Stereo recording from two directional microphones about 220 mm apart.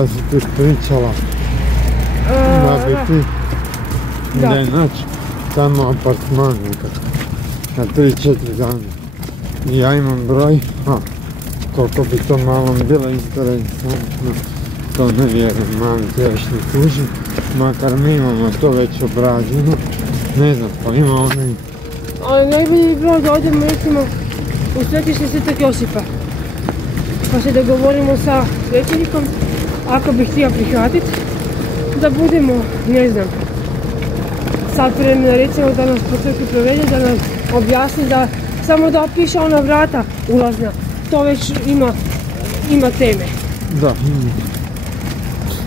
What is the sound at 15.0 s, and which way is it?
Speech, 25° right (ahead or behind).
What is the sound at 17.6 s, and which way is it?
Speech, 20° right (ahead or behind).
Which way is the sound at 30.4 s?
5° left (ahead or behind).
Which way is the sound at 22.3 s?
15° left (ahead or behind).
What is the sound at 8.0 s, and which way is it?
Speech, 20° right (ahead or behind).